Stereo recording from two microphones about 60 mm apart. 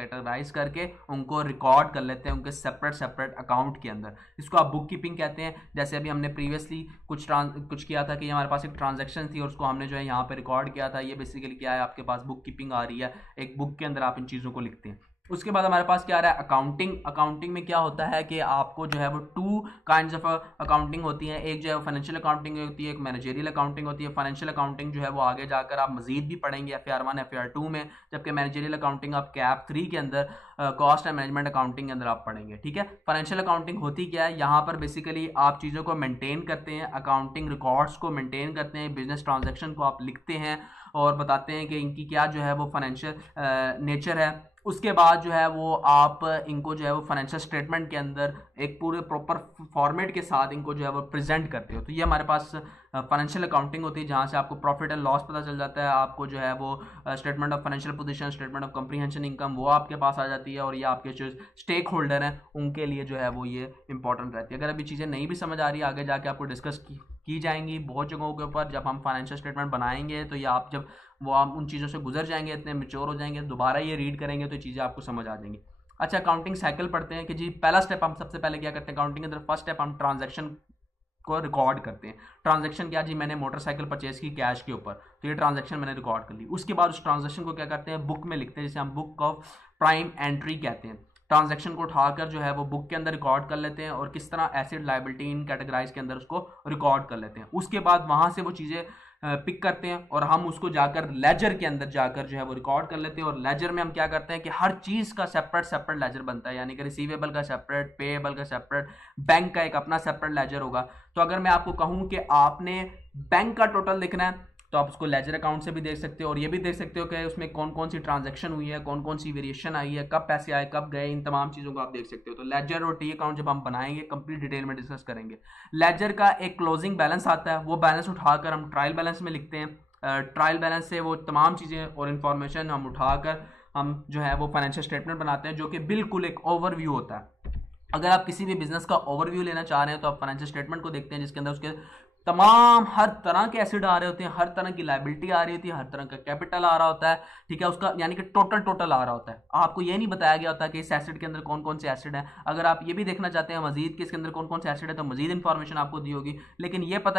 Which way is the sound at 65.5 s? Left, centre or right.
Centre.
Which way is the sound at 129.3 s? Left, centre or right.
Centre.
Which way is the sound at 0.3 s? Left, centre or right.
Centre.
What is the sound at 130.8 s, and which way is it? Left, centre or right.
Speech, centre.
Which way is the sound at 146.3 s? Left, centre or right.
Centre.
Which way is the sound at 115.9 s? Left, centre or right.
Centre.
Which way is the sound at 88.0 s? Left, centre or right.
Centre.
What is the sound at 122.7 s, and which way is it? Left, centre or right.
Speech, centre.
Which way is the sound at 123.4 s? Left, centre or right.
Right.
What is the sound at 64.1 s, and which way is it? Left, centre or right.
Speech, centre.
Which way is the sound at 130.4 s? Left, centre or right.
Centre.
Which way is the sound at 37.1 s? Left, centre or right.
Centre.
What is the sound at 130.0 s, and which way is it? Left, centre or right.
Speech, centre.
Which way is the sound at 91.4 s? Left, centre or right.
Centre.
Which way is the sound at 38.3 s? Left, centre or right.
Centre.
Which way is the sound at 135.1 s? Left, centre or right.
Right.